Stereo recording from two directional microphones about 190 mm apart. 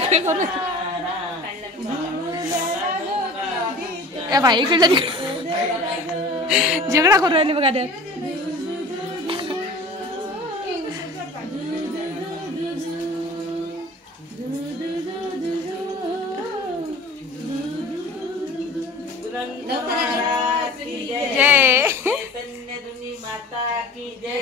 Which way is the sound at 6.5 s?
5° right (ahead or behind).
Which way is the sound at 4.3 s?
20° right (ahead or behind).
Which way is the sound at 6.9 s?
15° right (ahead or behind).